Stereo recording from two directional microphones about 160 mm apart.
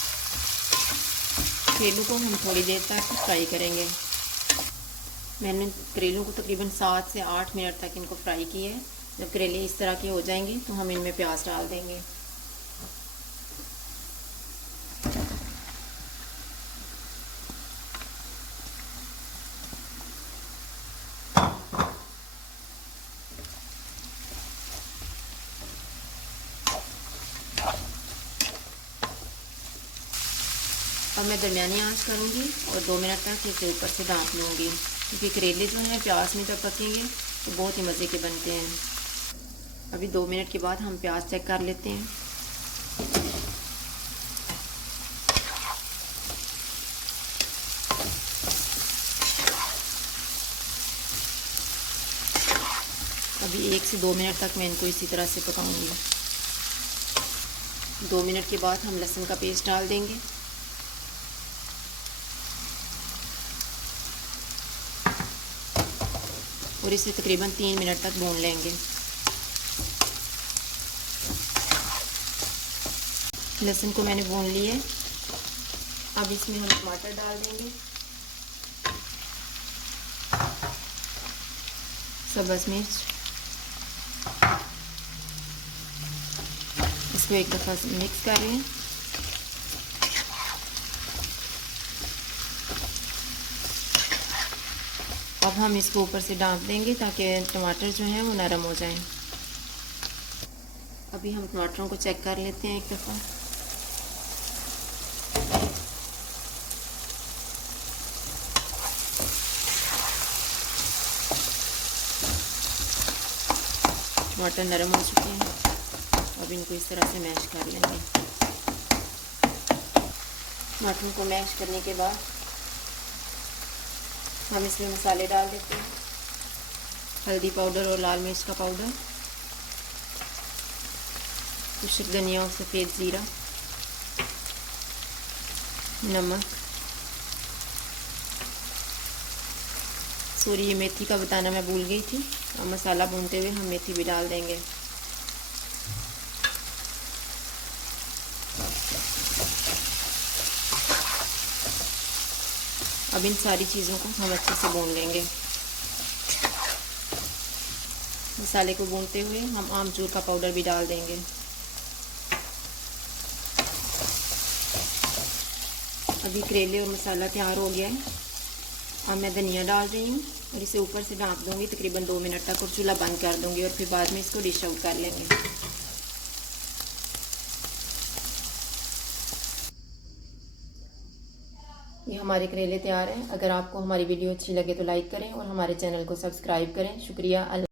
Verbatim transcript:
करेलू को हम थोड़ी देर तक फ्राई करेंगे। मैंने करेलू को तकरीबन सात से आठ मिनट तक इनको फ्राई किया है। जब करेले इस तरह के हो जाएंगे तो हम इनमें प्याज डाल देंगे। अब मैं दरमियानी आंच करूँगी और दो मिनट तक इसे ऊपर से ढाँप लूँगी, क्योंकि करेले जो हैं प्याज में जब पकेंगे तो बहुत ही मज़े के बनते हैं। अभी दो मिनट के बाद हम प्याज चेक कर लेते हैं। अभी एक से दो मिनट तक मैं इनको इसी तरह से पकाऊंगी। दो मिनट के बाद हम लहसुन का पेस्ट डाल देंगे। और इसे तकरीबन तीन मिनट तक भून लेंगे। लहसुन को मैंने भून लिया। अब इसमें हम टमाटर डाल देंगे, सब्ज़ मिर्च। इसको एक दफ़ा मिक्स कर लें। अब हम इसको ऊपर से ढाँप देंगे ताकि टमाटर जो हैं वो नरम हो जाएं। अभी हम टमाटरों को चेक कर लेते हैं एक दफ़ा। टमाटर नरम हो चुके हैं। अब इनको इस तरह से मैश कर लेंगे। टमाटर को मैश करने के बाद हम इसमें मसाले डाल देते हैं। हल्दी पाउडर और लाल मिर्च का पाउडर, कुछ धनिया और सफ़ेद ज़ीरा, नमक। सॉरी, ये मेथी का बताना मैं भूल गई थी। अब मसाला भूनते हुए हम मेथी भी डाल देंगे। अब इन सारी चीज़ों को हम अच्छे से भून लेंगे। मसाले को भूनते हुए हम आमचूर का पाउडर भी डाल देंगे। अभी करेले और मसाला तैयार हो गया है। अब मैं धनिया डाल रही हूँ और इसे ऊपर से ढाँप दूँगी तकरीबन दो मिनट तक और चूल्हा बंद कर दूँगी, और फिर बाद में इसको डिश आउट कर लेंगे। ये हमारे करेले तैयार हैं। अगर आपको हमारी वीडियो अच्छी लगे तो लाइक करें और हमारे चैनल को सब्सक्राइब करें। शुक्रिया।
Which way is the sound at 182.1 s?
20° right (ahead or behind).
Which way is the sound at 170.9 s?
55° right (ahead or behind).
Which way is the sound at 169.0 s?
55° right (ahead or behind).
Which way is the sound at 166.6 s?
55° right (ahead or behind).